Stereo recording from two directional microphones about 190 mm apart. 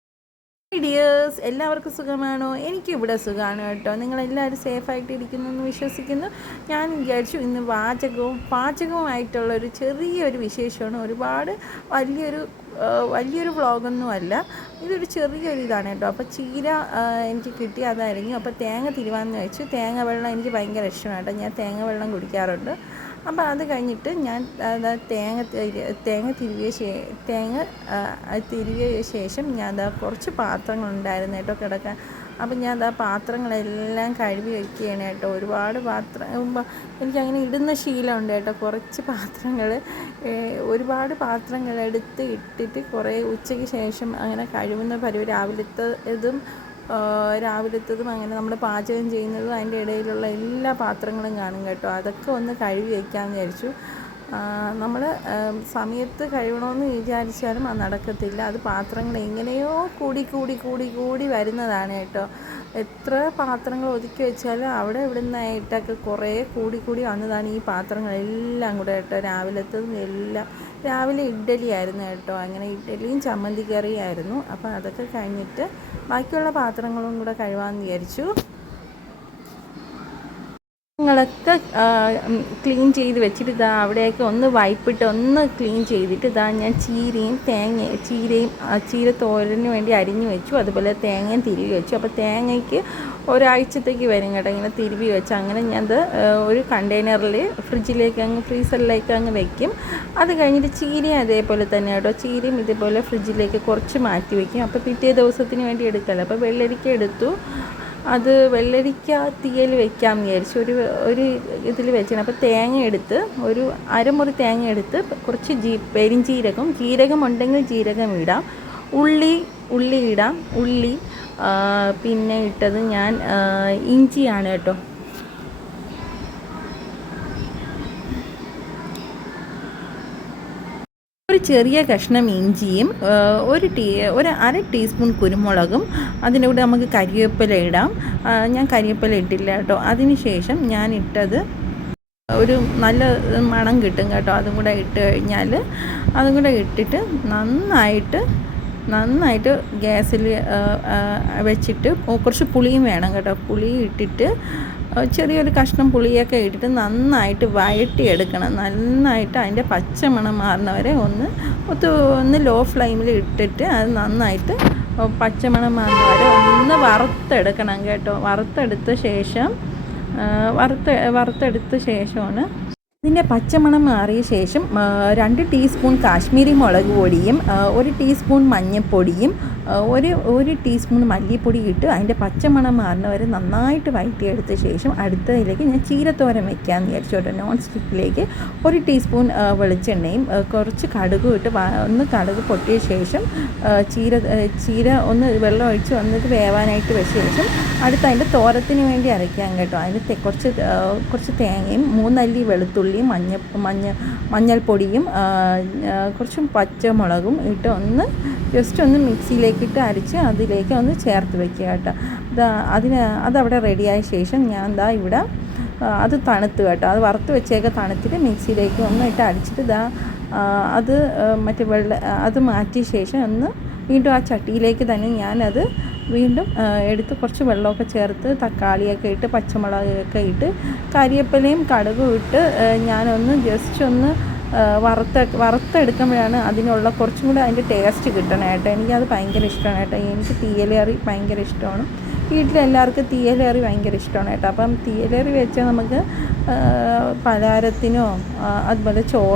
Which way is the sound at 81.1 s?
15° left (ahead or behind).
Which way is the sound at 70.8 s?
15° left (ahead or behind).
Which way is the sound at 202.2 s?
15° left (ahead or behind).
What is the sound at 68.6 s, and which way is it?
A woman's voice, 20° left (ahead or behind).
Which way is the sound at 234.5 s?
10° left (ahead or behind).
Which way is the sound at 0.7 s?
10° left (ahead or behind).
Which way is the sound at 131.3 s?
10° left (ahead or behind).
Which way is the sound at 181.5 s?
10° left (ahead or behind).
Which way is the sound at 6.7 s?
10° left (ahead or behind).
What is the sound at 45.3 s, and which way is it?
A woman's voice, 20° left (ahead or behind).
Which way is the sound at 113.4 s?
10° left (ahead or behind).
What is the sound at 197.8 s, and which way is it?
Speech, 15° left (ahead or behind).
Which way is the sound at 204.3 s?
15° left (ahead or behind).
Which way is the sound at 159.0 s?
10° left (ahead or behind).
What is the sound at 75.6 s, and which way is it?
A woman's voice, 15° left (ahead or behind).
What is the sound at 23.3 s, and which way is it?
A woman's voice, 15° left (ahead or behind).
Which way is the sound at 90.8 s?
15° left (ahead or behind).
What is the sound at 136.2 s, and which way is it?
A woman's voice, 10° left (ahead or behind).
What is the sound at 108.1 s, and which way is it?
A woman's voice, 10° left (ahead or behind).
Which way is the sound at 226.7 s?
10° left (ahead or behind).